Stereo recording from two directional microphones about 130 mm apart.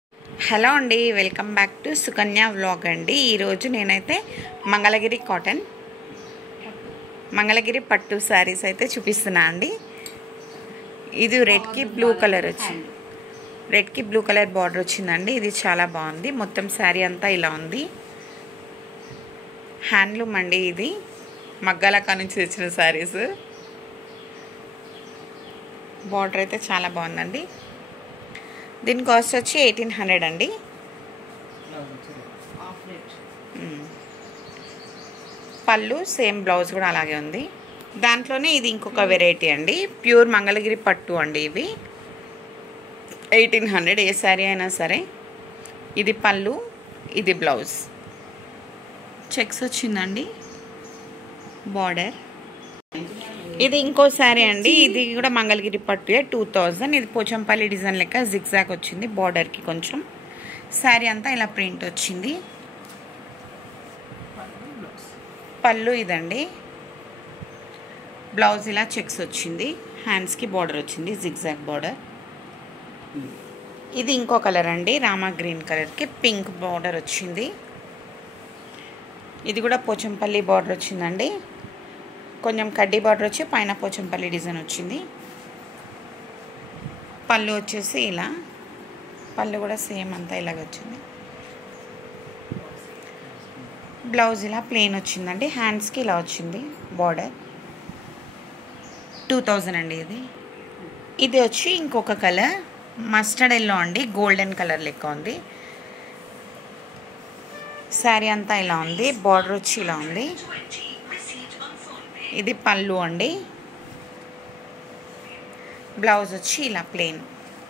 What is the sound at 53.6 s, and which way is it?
A woman's voice, 10° right (ahead or behind).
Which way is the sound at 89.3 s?
Centre (ahead or behind).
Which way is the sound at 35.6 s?
5° right (ahead or behind).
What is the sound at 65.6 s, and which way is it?
A woman's voice, 5° right (ahead or behind).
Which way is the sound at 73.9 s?
10° right (ahead or behind).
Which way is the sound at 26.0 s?
5° right (ahead or behind).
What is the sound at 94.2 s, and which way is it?
A woman's voice, 5° right (ahead or behind).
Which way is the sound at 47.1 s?
5° right (ahead or behind).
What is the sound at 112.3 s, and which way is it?
A woman's voice, 10° right (ahead or behind).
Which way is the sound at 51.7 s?
5° right (ahead or behind).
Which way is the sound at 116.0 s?
5° right (ahead or behind).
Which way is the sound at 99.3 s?
5° right (ahead or behind).